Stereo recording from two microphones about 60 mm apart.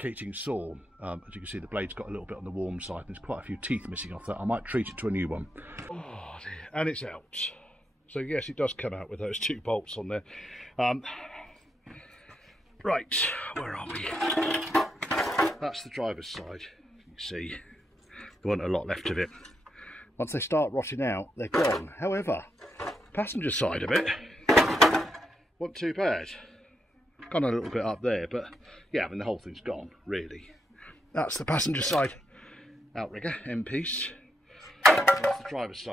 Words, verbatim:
Keating saw. Um, as you can see, the blade's got a little bit on the warm side. There's quite a few teeth missing off that. I might treat it to a new one. Oh dear. And it's out. So yes, it does come out with those two bolts on there. Um, right, where are we? That's the driver's side. You can see there wasn't a lot left of it. Once they start rotting out, they're gone. However, the passenger side of it wasn't too bad. Kind of a little bit up there, but yeah, I mean the whole thing's gone, really. That's the passenger side outrigger, end piece. That's the driver's side.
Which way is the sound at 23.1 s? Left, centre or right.
Left.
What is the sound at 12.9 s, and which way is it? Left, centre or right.
Speech, centre.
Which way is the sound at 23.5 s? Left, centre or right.
Centre.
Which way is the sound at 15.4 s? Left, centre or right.
Centre.